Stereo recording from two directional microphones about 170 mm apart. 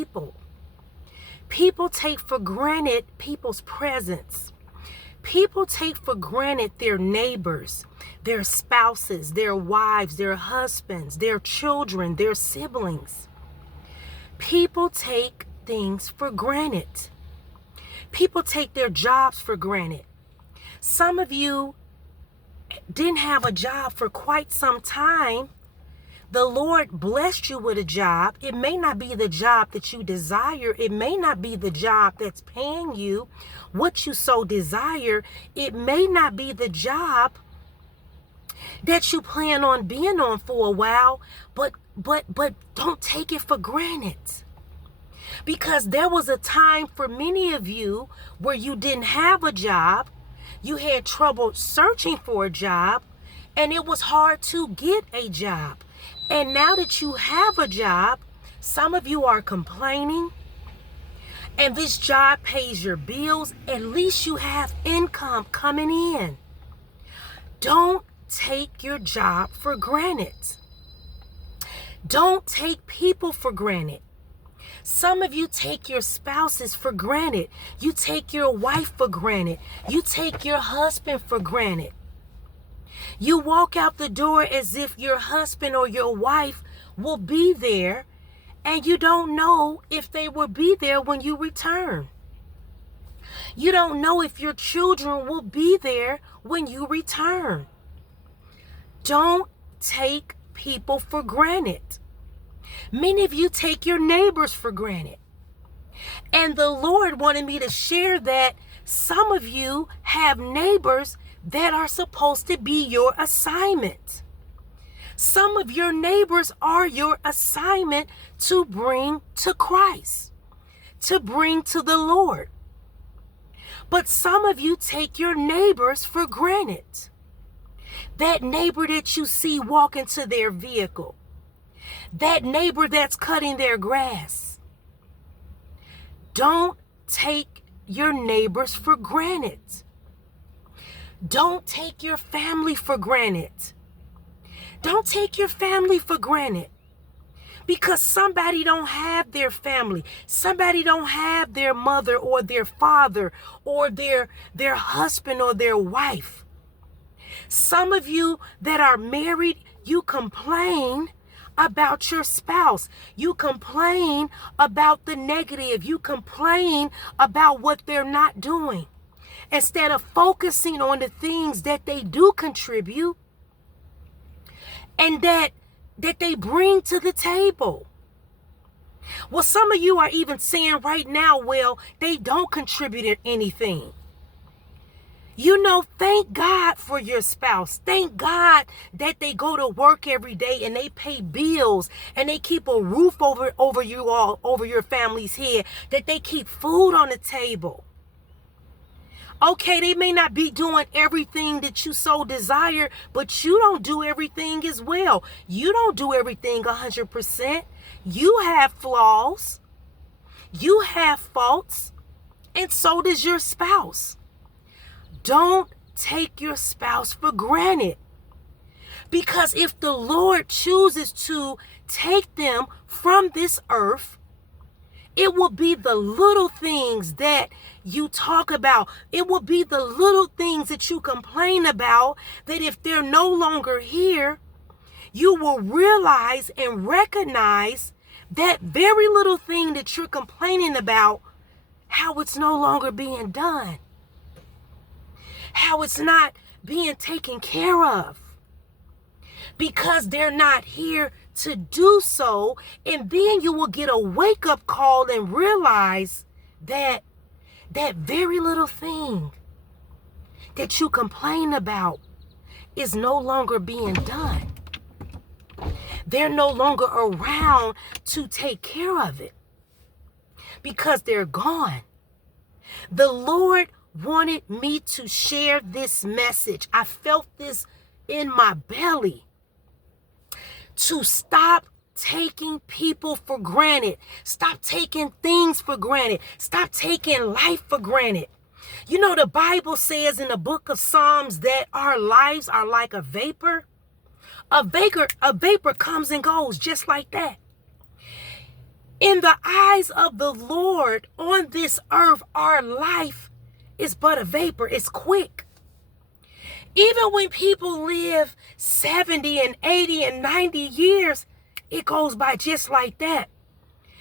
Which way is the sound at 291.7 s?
15° right (ahead or behind).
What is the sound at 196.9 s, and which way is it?
Speech, 10° right (ahead or behind).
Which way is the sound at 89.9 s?
20° right (ahead or behind).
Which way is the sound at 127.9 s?
15° right (ahead or behind).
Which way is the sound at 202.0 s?
10° right (ahead or behind).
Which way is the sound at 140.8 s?
20° right (ahead or behind).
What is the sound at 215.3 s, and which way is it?
Speech, 10° right (ahead or behind).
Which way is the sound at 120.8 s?
15° right (ahead or behind).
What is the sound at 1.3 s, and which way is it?
Speech, 15° right (ahead or behind).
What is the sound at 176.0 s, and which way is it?
A woman's voice, 15° right (ahead or behind).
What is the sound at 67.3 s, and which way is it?
A woman's voice, 15° right (ahead or behind).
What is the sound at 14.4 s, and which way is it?
A woman's voice, 10° right (ahead or behind).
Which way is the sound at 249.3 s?
20° right (ahead or behind).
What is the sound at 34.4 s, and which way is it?
Speech, 10° right (ahead or behind).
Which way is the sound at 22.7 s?
15° right (ahead or behind).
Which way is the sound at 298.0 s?
15° right (ahead or behind).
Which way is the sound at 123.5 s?
15° right (ahead or behind).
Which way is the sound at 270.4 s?
15° right (ahead or behind).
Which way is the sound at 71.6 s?
20° right (ahead or behind).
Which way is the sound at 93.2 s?
20° right (ahead or behind).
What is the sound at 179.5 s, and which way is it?
Speech, 15° right (ahead or behind).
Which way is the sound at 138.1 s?
10° right (ahead or behind).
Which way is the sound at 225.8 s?
15° right (ahead or behind).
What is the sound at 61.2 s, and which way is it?
Speech, 20° right (ahead or behind).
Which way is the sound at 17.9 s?
15° right (ahead or behind).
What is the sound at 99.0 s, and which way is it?
Speech, 15° right (ahead or behind).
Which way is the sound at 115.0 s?
20° right (ahead or behind).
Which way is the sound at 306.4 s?
15° right (ahead or behind).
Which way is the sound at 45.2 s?
20° right (ahead or behind).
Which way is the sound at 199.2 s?
15° right (ahead or behind).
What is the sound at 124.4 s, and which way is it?
A woman's voice, 15° right (ahead or behind).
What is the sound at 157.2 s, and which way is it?
A woman's voice, 15° right (ahead or behind).